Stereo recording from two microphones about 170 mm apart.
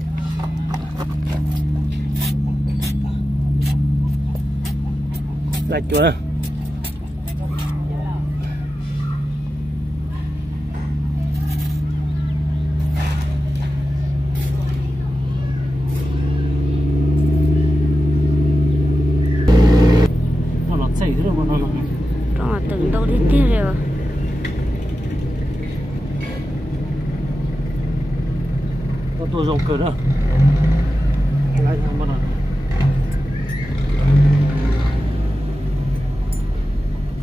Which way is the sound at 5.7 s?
80° right.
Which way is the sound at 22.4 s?
10° right (ahead or behind).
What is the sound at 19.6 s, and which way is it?
Vehicle, 25° right (ahead or behind).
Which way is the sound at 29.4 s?
25° right (ahead or behind).